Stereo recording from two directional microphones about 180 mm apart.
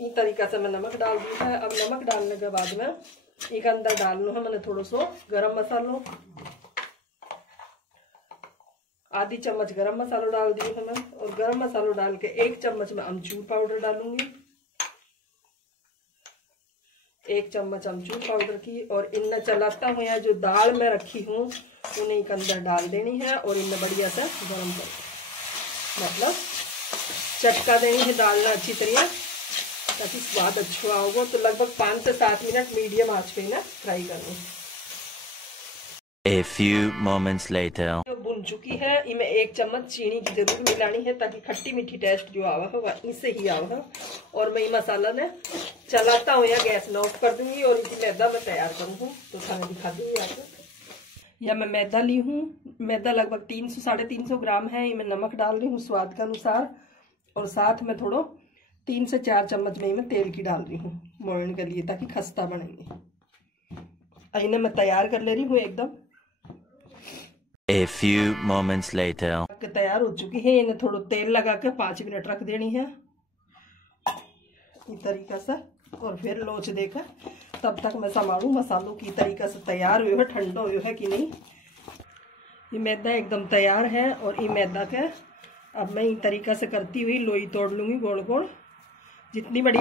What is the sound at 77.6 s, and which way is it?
Speech, 35° left (ahead or behind).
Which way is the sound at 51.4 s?
45° left (ahead or behind).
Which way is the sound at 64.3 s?
50° left (ahead or behind).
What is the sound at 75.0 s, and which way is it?
Speech, 55° left (ahead or behind).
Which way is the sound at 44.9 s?
55° left (ahead or behind).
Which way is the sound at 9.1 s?
45° left (ahead or behind).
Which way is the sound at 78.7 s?
50° left (ahead or behind).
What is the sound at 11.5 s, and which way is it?
Speech, 50° left (ahead or behind).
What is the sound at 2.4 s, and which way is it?
Speech, 50° left (ahead or behind).